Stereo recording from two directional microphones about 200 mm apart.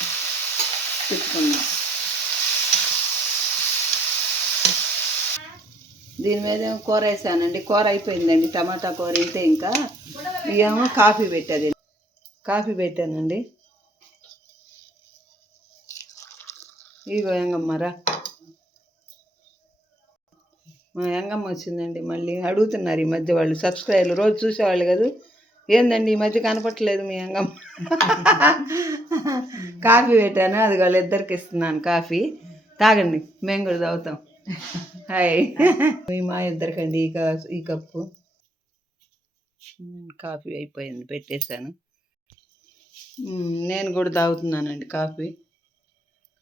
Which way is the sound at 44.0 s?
20° left (ahead or behind).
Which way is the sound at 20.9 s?
5° right (ahead or behind).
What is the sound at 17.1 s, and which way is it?
Speech, centre (ahead or behind).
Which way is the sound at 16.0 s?
15° left (ahead or behind).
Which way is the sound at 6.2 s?
15° right (ahead or behind).